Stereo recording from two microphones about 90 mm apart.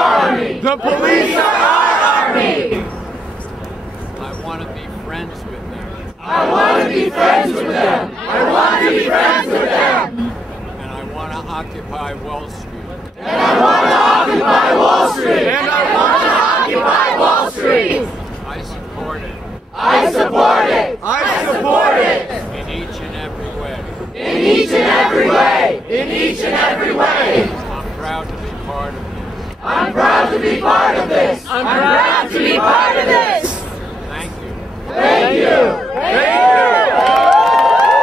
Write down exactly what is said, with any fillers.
army. The police are our army. I want to be friends with them. I want to be friends with them. I want to be friends with them. And I want to occupy Wall Street. And I want to occupy Wall Street. And I want to occupy Wall Street. I support it. I support it. I support it. In each and every way. In each and every way. In each and every way. I'm proud to be part of this. I'm proud to be part of this. I'm proud to be part of this. Thank you. Thank you. Thank you.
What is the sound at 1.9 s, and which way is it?
Battle cry, 20° left (ahead or behind).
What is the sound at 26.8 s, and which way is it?
Crowd, 5° right (ahead or behind).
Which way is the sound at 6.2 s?
Centre (ahead or behind).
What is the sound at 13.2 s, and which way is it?
Battle cry, centre (ahead or behind).